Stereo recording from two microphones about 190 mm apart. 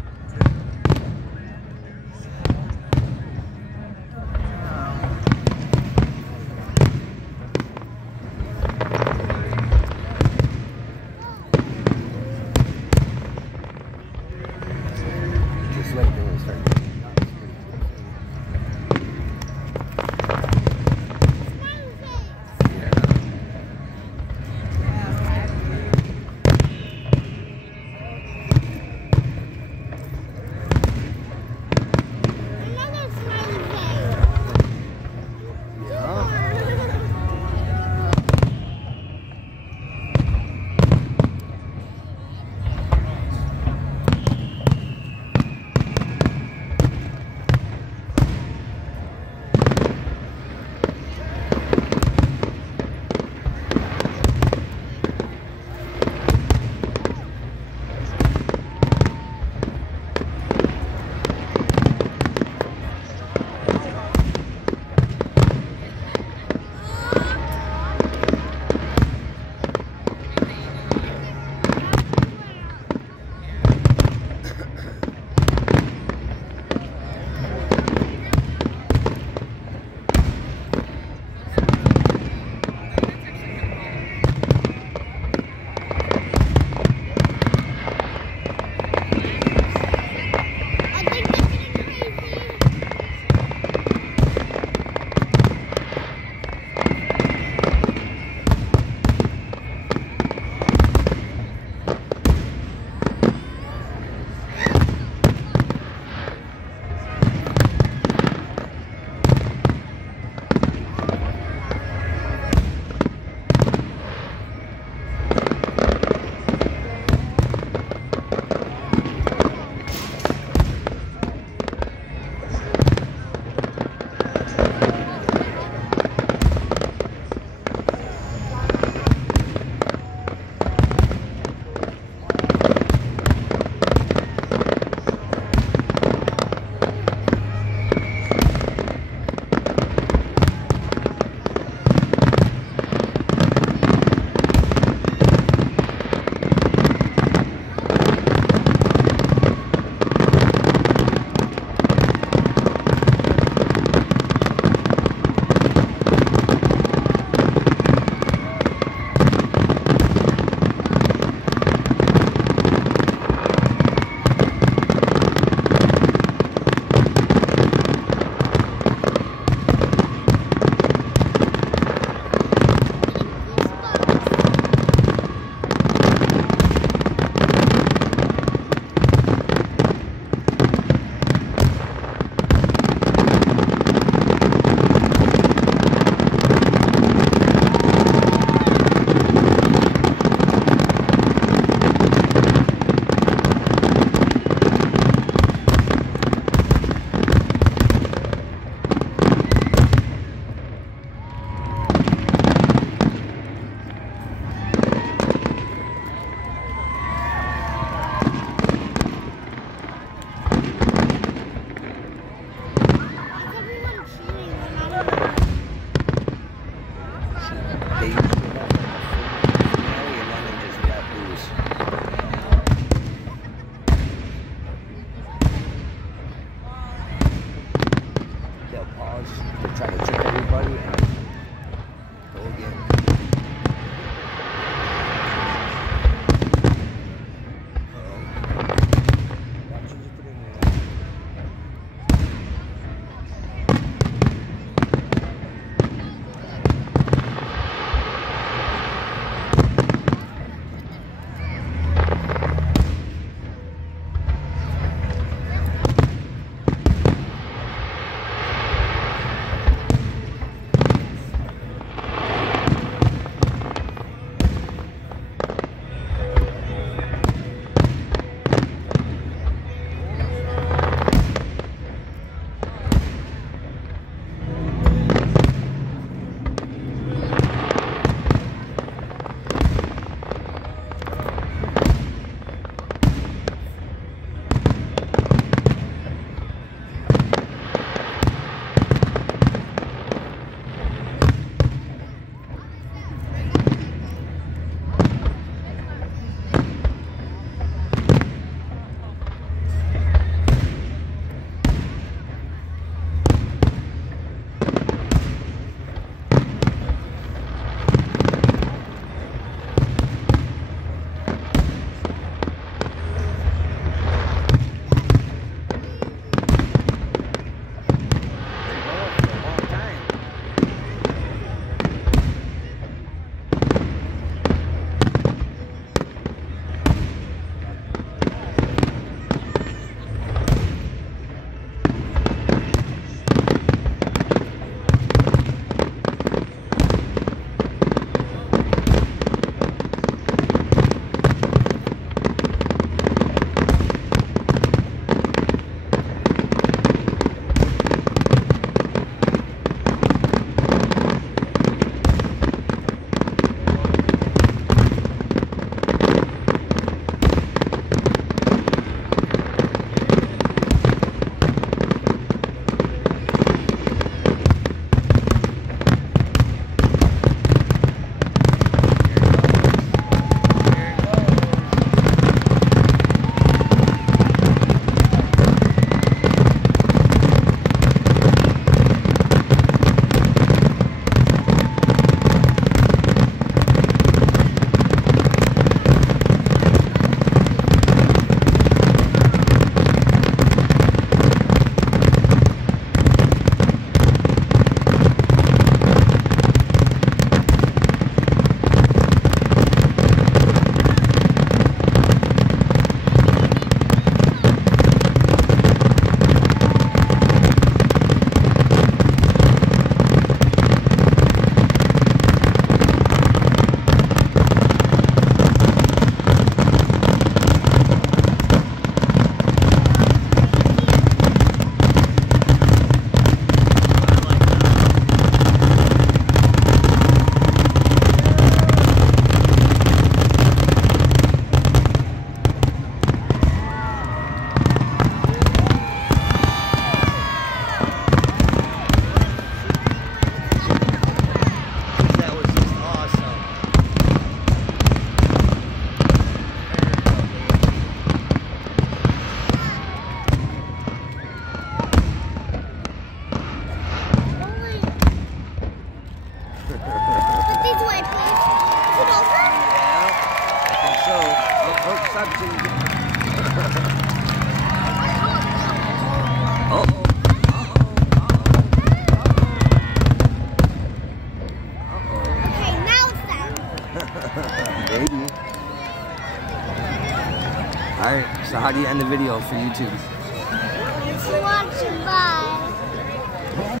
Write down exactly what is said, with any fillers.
Alright, so how do you end the video for YouTube? Watch, bye.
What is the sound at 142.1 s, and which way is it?
Fireworks, 5° left (ahead or behind).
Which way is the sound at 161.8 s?
10° right (ahead or behind).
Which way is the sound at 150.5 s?
5° right (ahead or behind).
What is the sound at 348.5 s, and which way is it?
Fireworks, 10° right (ahead or behind).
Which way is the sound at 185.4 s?
5° right (ahead or behind).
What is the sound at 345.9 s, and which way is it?
Fireworks, 5° right (ahead or behind).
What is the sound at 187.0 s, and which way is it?
Vehicle, 10° right (ahead or behind).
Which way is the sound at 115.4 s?
20° right (ahead or behind).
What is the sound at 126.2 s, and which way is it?
Fireworks, 10° right (ahead or behind).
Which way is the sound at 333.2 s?
5° left (ahead or behind).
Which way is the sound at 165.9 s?
5° right (ahead or behind).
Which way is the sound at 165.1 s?
5° left (ahead or behind).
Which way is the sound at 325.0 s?
10° right (ahead or behind).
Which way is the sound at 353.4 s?
15° right (ahead or behind).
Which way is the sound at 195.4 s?
5° left (ahead or behind).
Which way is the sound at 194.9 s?
10° right (ahead or behind).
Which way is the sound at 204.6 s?
15° right (ahead or behind).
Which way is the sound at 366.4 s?
5° right (ahead or behind).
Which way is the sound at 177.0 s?
5° left (ahead or behind).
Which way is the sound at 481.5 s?
Centre (ahead or behind).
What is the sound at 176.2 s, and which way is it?
Fireworks, 20° right (ahead or behind).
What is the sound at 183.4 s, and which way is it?
Vehicle, 5° right (ahead or behind).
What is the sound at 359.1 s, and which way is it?
Fireworks, 5° left (ahead or behind).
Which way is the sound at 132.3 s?
5° left (ahead or behind).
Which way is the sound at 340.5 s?
15° right (ahead or behind).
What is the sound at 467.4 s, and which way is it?
Fireworks, 5° right (ahead or behind).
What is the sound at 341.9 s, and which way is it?
Fireworks, 5° left (ahead or behind).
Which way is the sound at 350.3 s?
10° right (ahead or behind).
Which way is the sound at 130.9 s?
10° right (ahead or behind).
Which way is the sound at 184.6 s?
10° right (ahead or behind).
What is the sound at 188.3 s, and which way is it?
Fireworks, 5° right (ahead or behind).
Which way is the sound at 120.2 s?
Centre (ahead or behind).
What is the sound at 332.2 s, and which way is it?
Fireworks, 15° right (ahead or behind).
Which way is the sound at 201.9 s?
Centre (ahead or behind).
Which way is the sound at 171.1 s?
10° right (ahead or behind).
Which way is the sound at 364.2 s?
5° left (ahead or behind).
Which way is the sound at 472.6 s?
45° right (ahead or behind).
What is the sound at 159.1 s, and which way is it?
Fireworks, 10° right (ahead or behind).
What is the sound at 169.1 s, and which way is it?
Fireworks, 5° left (ahead or behind).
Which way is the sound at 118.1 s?
20° right (ahead or behind).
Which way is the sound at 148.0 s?
5° left (ahead or behind).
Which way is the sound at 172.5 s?
Centre (ahead or behind).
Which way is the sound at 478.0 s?
20° right (ahead or behind).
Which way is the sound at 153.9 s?
5° right (ahead or behind).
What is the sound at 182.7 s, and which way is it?
Fireworks, 10° right (ahead or behind).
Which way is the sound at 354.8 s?
5° left (ahead or behind).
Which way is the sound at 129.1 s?
5° left (ahead or behind).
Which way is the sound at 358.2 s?
20° right (ahead or behind).